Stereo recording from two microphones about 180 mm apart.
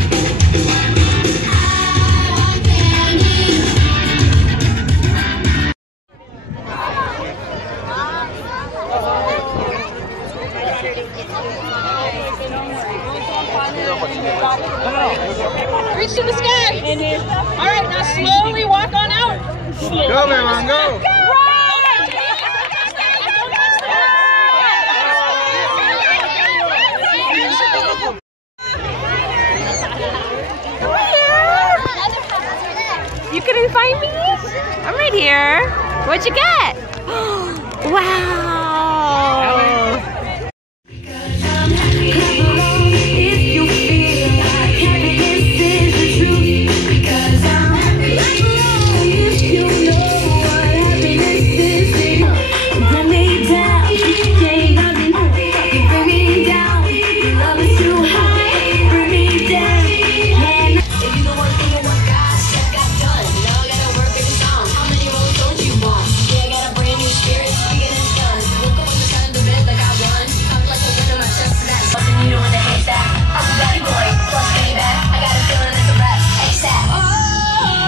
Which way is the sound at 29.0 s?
55° right (ahead or behind).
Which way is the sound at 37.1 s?
10° right (ahead or behind).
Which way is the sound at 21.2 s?
30° left (ahead or behind).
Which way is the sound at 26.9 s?
30° left (ahead or behind).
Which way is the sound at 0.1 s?
30° right (ahead or behind).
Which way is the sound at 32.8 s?
5° left (ahead or behind).